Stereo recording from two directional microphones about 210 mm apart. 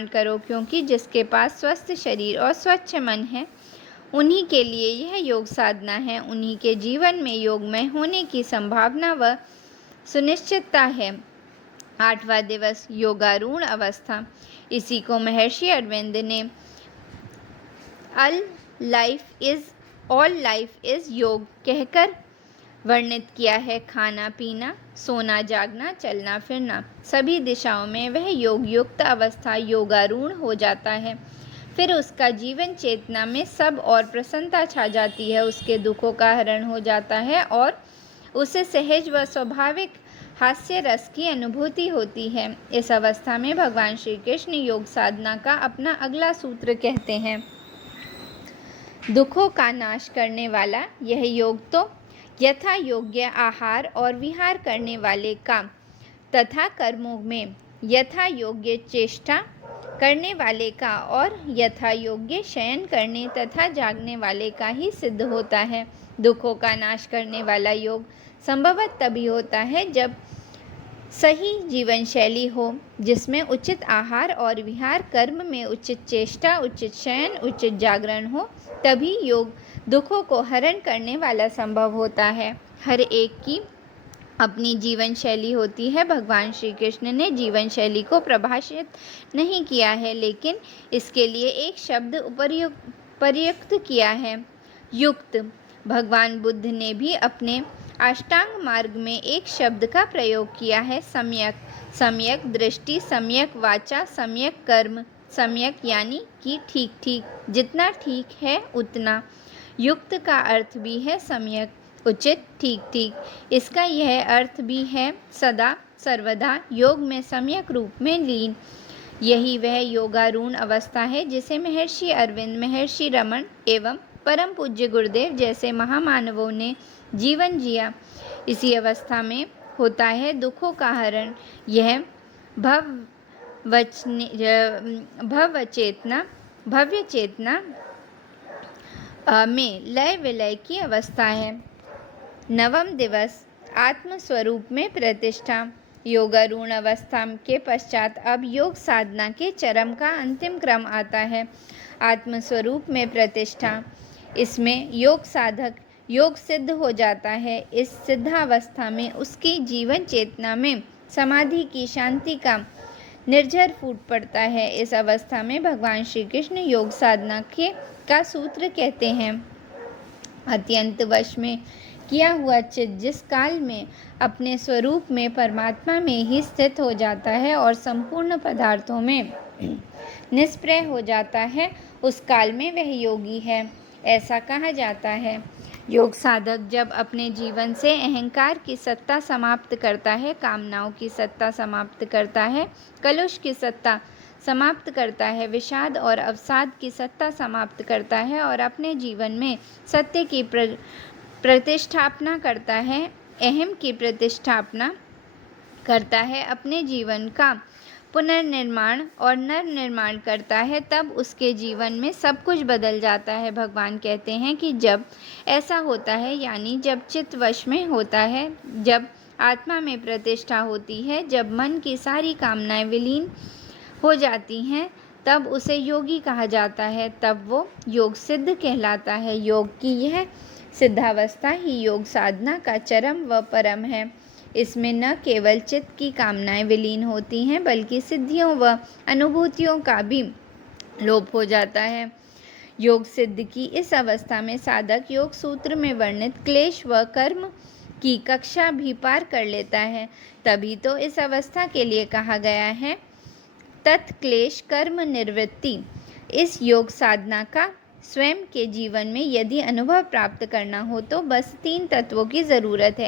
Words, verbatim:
करो, क्योंकि जिसके पास स्वस्थ शरीर और स्वच्छ मन है उन्हीं के लिए यह योग साधना है। उन्हीं के जीवन में योगमय होने की संभावना व सुनिश्चितता है। आठवां दिवस योगारूढ़ अवस्था। इसी को महर्षि अरविंद ने अल life is all life is योग कहकर वर्णित किया है। खाना पीना, सोना जागना, चलना फिरना, सभी दिशाओं में वह योग युक्त अवस्था योगारूढ़ हो जाता है। फिर उसका जीवन चेतना में सब और प्रसन्नता छा जाती है। उसके दुखों का हरण हो जाता है और उसे सहज व स्वाभाविक हास्य रस की अनुभूति होती है। इस अवस्था में भगवान श्री कृष्ण योग साधना का अपना अगला सूत्र कहते हैं, दुखों का नाश करने वाला यह योग तो यथा योग्य आहार और विहार करने वाले का तथा कर्मों में यथा योग्य चेष्टा करने वाले का और यथा योग्य शयन करने तथा जागने वाले का ही सिद्ध होता है। दुखों का नाश करने वाला योग संभवतः तभी होता है जब सही जीवन शैली हो, जिसमें उचित आहार और विहार, कर्म में उचित चेष्टा, उचित शयन, उचित जागरण हो, तभी योग दुखों को हरण करने वाला संभव होता है। हर एक की अपनी जीवन शैली होती है। भगवान श्री कृष्ण ने जीवन शैली को परिभाषित नहीं किया है, लेकिन इसके लिए एक शब्द उपर्युक्त प्रयुक्त किया है, युक्त। भगवान बुद्ध ने भी अपने अष्टांग मार्ग में एक शब्द का प्रयोग किया है, सम्यक। सम्यक दृष्टि, सम्यक वाचा, सम्यक कर्म। सम्यक यानी कि ठीक ठीक, जितना ठीक है उतना। युक्त का अर्थ भी है सम्यक, उचित, ठीक ठीक। इसका यह अर्थ भी है सदा सर्वदा योग में सम्यक रूप में लीन। यही वह योगारूढ़ अवस्था है जिसे महर्षि अरविंद, महर्षि रमन एवं परम पूज्य गुरुदेव जैसे महामानवों ने जीवन जिया। इसी अवस्था में होता है दुखों का हरण। यह भव वचने भव चेतना भव्य चेतना में लय विलय की अवस्था है। नवम दिवस आत्मस्वरूप में प्रतिष्ठा। योगारूढ़ अवस्था के पश्चात अब योग साधना के चरम का अंतिम क्रम आता है, आत्मस्वरूप में प्रतिष्ठा। इसमें योग साधक योग सिद्ध हो जाता है। इस सिद्धावस्था में उसकी जीवन चेतना में समाधि की शांति का निर्झर फूट पड़ता है। इस अवस्था में भगवान श्री कृष्ण योग साधना के का सूत्र कहते हैं, अत्यंत वश में किया हुआ चित्त जिस काल में अपने स्वरूप में परमात्मा में ही स्थित हो जाता है और संपूर्ण पदार्थों में निष्प्रय हो जाता है, उस काल में वह योगी है, ऐसा कहा जाता है। योग साधक जब अपने जीवन से अहंकार की सत्ता समाप्त करता है, कामनाओं की सत्ता समाप्त करता है, कलुष की सत्ता समाप्त करता है, विषाद और अवसाद की सत्ता समाप्त करता है और अपने जीवन में सत्य की प्र, प्रतिष्ठापना करता है, अहम की प्रतिष्ठापना करता है, अपने जीवन का पुनर्निर्माण और नवनिर्माण करता है, तब उसके जीवन में सब कुछ बदल जाता है। भगवान कहते हैं कि जब ऐसा होता है, यानी जब चित्त वश में होता है, जब आत्मा में प्रतिष्ठा होती है, जब मन की सारी कामनाएं विलीन हो जाती हैं, तब उसे योगी कहा जाता है, तब वो योग सिद्ध कहलाता है। योग की यह सिद्धावस्था ही योग साधना का चरम व परम है। इसमें न केवल चित्त की कामनाएं विलीन होती हैं, बल्कि सिद्धियों व अनुभूतियों का भी लोप हो जाता है। योग सिद्ध की इस अवस्था में साधक योग सूत्र में वर्णित क्लेश व कर्म की कक्षा भी पार कर लेता है। तभी तो इस अवस्था के लिए कहा गया है तत्क्लेश कर्म निवृत्ति। इस योग साधना का स्वयं के जीवन में यदि अनुभव प्राप्त करना हो तो बस तीन तत्वों की ज़रूरत है।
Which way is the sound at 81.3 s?
10° left (ahead or behind).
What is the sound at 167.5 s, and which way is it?
A woman's voice, 25° left (ahead or behind).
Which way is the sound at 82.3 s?
35° left (ahead or behind).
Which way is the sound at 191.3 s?
40° left (ahead or behind).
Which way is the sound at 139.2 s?
35° left (ahead or behind).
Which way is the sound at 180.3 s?
25° left (ahead or behind).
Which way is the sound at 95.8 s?
30° left (ahead or behind).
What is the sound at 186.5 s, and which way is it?
A woman's voice, 35° left (ahead or behind).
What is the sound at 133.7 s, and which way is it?
A woman's voice, 35° left (ahead or behind).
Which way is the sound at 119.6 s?
30° left (ahead or behind).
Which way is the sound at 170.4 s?
25° left (ahead or behind).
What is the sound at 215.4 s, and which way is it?
A woman's voice, 25° left (ahead or behind).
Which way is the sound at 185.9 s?
10° left (ahead or behind).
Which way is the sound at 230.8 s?
25° left (ahead or behind).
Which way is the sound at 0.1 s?
30° left (ahead or behind).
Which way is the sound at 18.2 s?
40° left (ahead or behind).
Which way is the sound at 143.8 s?
30° left (ahead or behind).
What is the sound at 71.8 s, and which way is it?
A woman's voice, 30° left (ahead or behind).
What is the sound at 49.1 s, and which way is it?
A woman's voice, 25° left (ahead or behind).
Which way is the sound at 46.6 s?
Centre (ahead or behind).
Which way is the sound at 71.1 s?
25° left (ahead or behind).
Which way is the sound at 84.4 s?
35° left (ahead or behind).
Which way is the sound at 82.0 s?
20° left (ahead or behind).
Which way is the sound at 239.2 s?
30° left (ahead or behind).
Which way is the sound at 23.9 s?
35° left (ahead or behind).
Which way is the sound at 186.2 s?
25° left (ahead or behind).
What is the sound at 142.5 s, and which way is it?
A woman's voice, 40° left (ahead or behind).